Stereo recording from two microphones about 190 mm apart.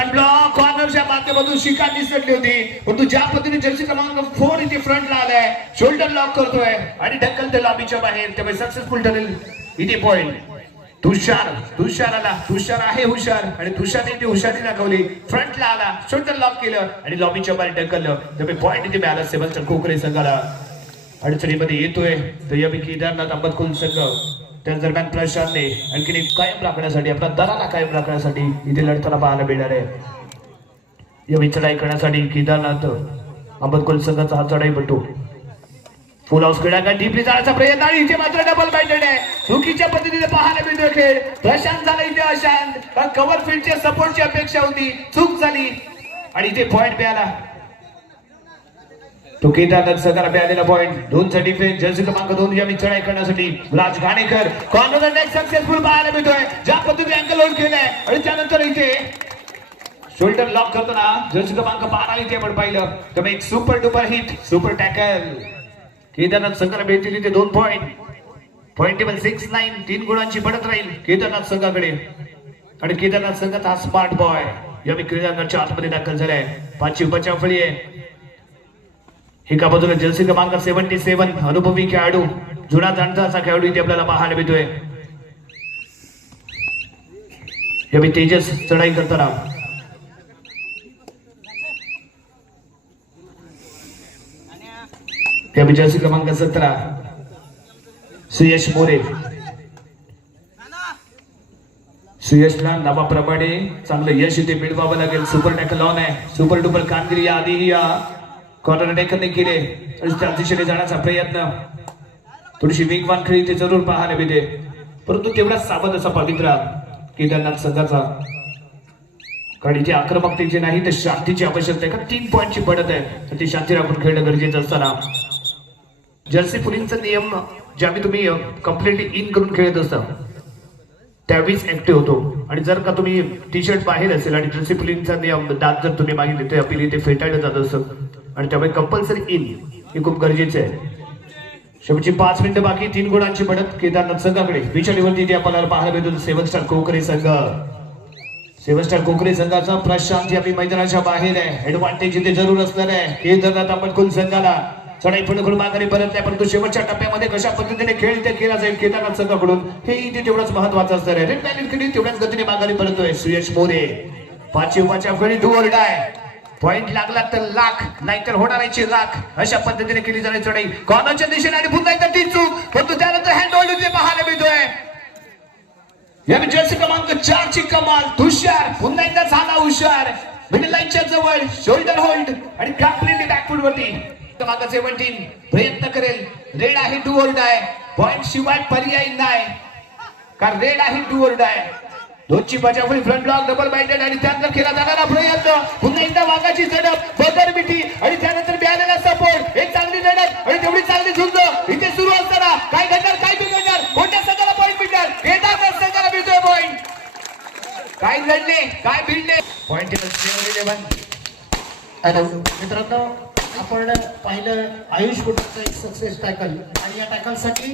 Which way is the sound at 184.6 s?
55° right (ahead or behind).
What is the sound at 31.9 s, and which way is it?
Speech, 10° left (ahead or behind).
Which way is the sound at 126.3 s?
50° right (ahead or behind).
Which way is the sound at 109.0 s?
55° right (ahead or behind).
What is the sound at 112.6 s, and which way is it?
A man's voice, 60° right (ahead or behind).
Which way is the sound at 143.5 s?
55° right (ahead or behind).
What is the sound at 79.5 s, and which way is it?
A man's voice, 50° right (ahead or behind).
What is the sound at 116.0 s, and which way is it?
A man's voice, 40° right (ahead or behind).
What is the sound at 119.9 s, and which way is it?
A man's voice, 45° right (ahead or behind).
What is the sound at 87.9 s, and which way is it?
A man's voice, 45° right (ahead or behind).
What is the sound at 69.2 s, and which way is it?
A man's voice, 50° right (ahead or behind).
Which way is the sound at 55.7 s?
40° right (ahead or behind).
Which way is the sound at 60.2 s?
40° right (ahead or behind).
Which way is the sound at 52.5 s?
40° right (ahead or behind).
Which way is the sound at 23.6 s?
40° right (ahead or behind).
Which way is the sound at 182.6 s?
40° right (ahead or behind).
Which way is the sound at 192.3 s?
40° right (ahead or behind).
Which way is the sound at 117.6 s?
40° right (ahead or behind).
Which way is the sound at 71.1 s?
50° right (ahead or behind).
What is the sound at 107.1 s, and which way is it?
A man's voice, 55° right (ahead or behind).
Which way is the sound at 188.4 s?
40° right (ahead or behind).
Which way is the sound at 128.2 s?
40° right (ahead or behind).